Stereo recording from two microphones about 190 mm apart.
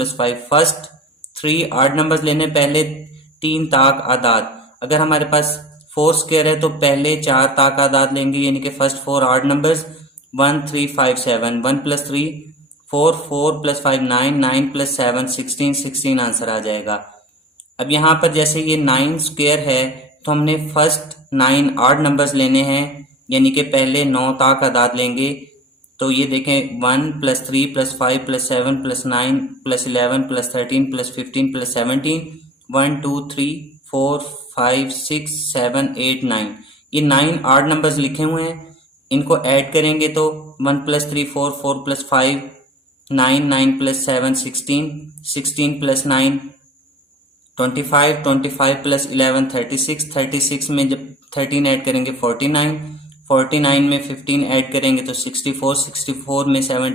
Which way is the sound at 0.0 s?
30° left (ahead or behind).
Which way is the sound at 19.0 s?
30° left (ahead or behind).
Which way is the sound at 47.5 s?
30° left (ahead or behind).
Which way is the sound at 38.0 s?
25° left (ahead or behind).